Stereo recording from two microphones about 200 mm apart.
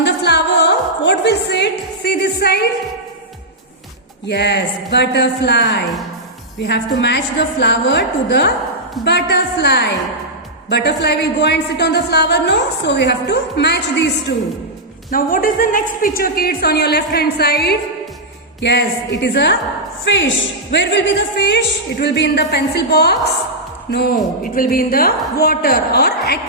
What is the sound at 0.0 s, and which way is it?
Music, 60° left (ahead or behind).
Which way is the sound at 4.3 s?
60° left (ahead or behind).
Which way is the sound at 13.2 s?
55° left (ahead or behind).